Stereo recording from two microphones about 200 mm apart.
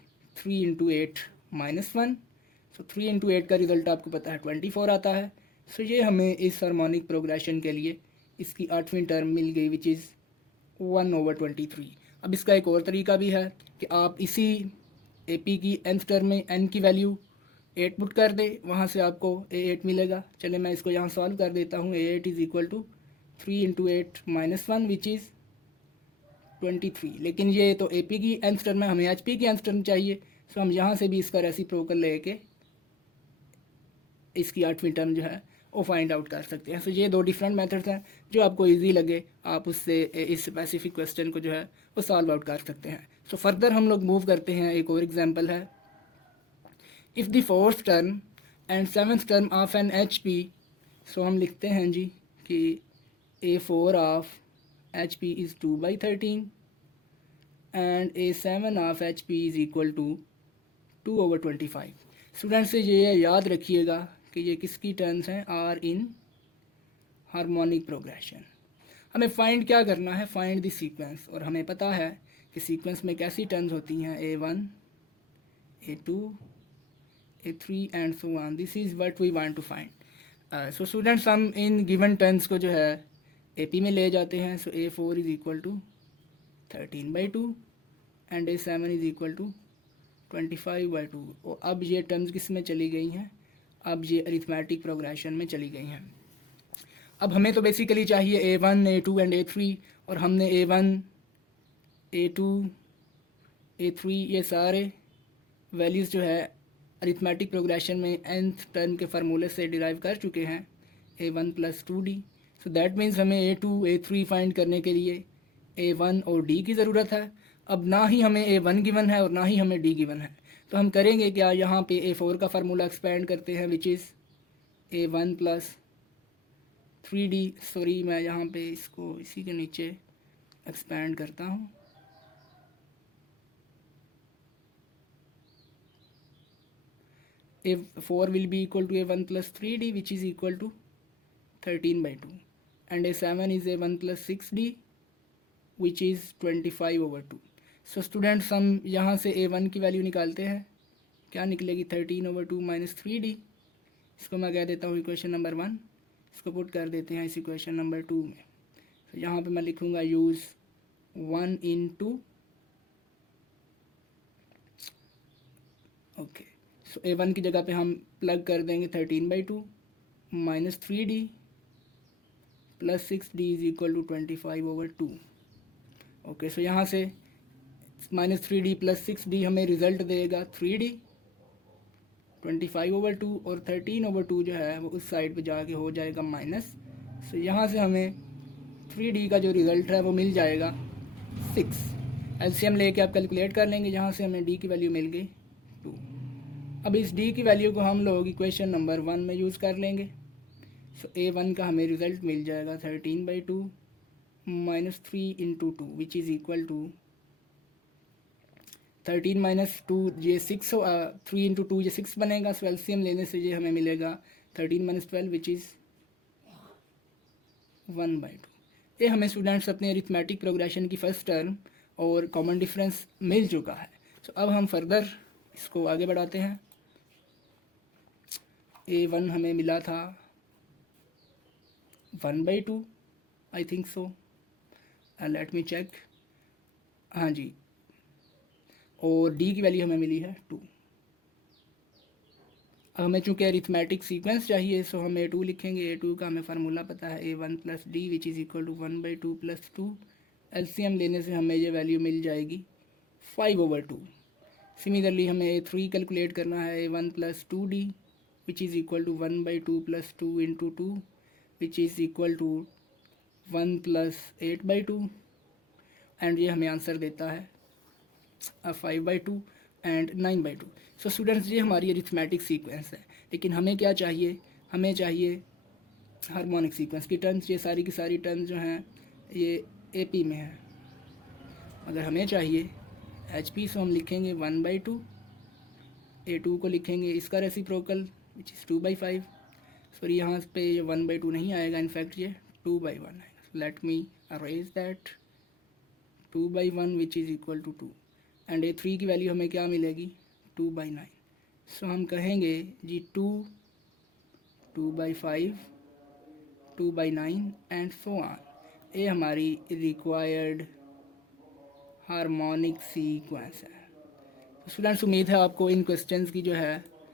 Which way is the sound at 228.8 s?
50° left (ahead or behind).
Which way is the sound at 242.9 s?
45° left (ahead or behind).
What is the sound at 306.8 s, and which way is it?
Speech, 50° left (ahead or behind).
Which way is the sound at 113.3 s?
50° left (ahead or behind).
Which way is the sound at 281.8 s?
50° left (ahead or behind).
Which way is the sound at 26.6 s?
45° left (ahead or behind).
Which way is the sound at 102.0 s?
50° left (ahead or behind).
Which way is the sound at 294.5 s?
50° left (ahead or behind).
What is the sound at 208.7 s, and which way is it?
Speech, 45° left (ahead or behind).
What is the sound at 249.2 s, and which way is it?
Speech, 45° left (ahead or behind).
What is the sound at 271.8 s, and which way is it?
Speech, 55° left (ahead or behind).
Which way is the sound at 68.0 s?
45° left (ahead or behind).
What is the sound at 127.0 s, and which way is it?
Speech, 50° left (ahead or behind).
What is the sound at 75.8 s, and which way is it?
Speech, 50° left (ahead or behind).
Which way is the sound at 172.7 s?
45° left (ahead or behind).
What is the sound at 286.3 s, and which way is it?
Speech, 50° left (ahead or behind).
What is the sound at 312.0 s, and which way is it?
Speech, 45° left (ahead or behind).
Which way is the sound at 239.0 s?
50° left (ahead or behind).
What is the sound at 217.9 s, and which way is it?
Speech, 45° left (ahead or behind).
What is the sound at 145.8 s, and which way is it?
Speech, 45° left (ahead or behind).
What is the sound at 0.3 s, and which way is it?
Speech, 50° left (ahead or behind).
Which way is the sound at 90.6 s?
50° left (ahead or behind).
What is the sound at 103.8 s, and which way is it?
Speech, 50° left (ahead or behind).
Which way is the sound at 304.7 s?
50° left (ahead or behind).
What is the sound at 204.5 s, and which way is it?
Speech, 45° left (ahead or behind).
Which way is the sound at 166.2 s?
50° left (ahead or behind).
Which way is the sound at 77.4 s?
50° left (ahead or behind).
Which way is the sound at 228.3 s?
50° left (ahead or behind).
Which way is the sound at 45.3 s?
55° left (ahead or behind).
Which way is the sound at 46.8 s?
55° left (ahead or behind).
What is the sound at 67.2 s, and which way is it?
Speech, 45° left (ahead or behind).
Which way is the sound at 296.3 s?
50° left (ahead or behind).